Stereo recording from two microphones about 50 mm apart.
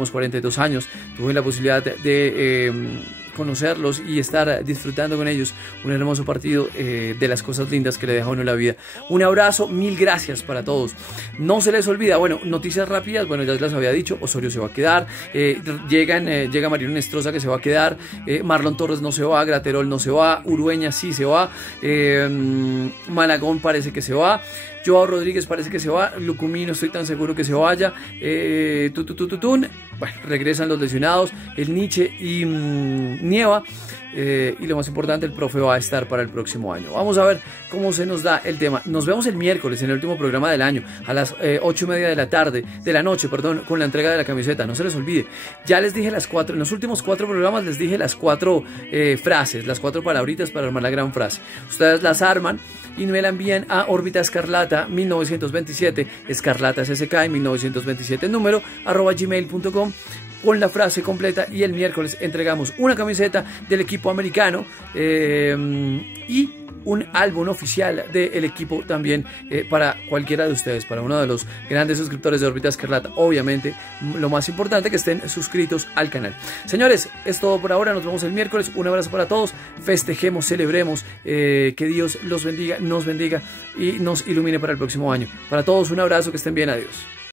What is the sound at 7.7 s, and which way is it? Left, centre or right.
Speech, right.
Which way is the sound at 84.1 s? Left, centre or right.
Right.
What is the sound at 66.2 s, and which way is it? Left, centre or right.
Music, right.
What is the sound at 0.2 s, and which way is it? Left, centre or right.
Speech, right.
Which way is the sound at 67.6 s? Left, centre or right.
Right.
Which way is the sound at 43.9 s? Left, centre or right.
Right.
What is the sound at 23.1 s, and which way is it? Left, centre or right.
Speech, right.